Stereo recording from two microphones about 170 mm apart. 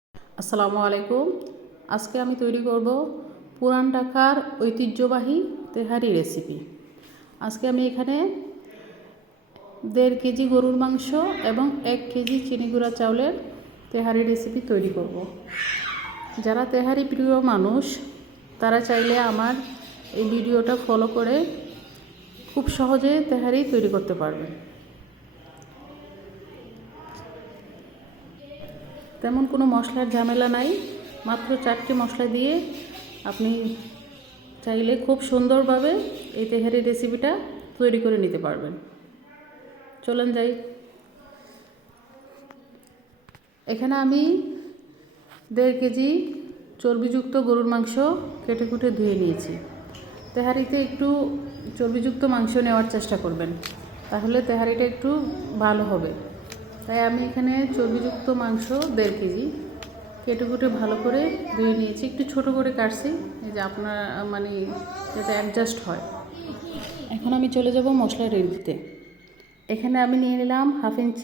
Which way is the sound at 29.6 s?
25° right (ahead or behind).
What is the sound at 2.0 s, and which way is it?
A woman's voice, 15° right (ahead or behind).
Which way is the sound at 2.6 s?
45° right (ahead or behind).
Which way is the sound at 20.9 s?
30° right (ahead or behind).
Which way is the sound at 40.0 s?
25° right (ahead or behind).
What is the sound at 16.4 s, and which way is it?
A woman's voice, 10° right (ahead or behind).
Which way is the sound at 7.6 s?
40° right (ahead or behind).